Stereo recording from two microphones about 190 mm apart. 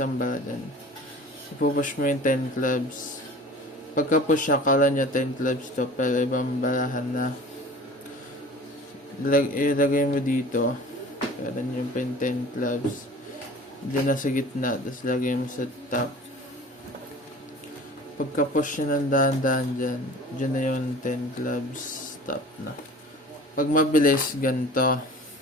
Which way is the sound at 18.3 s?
45° left (ahead or behind).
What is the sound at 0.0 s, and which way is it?
A man's voice, 45° left (ahead or behind).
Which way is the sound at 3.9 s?
45° left (ahead or behind).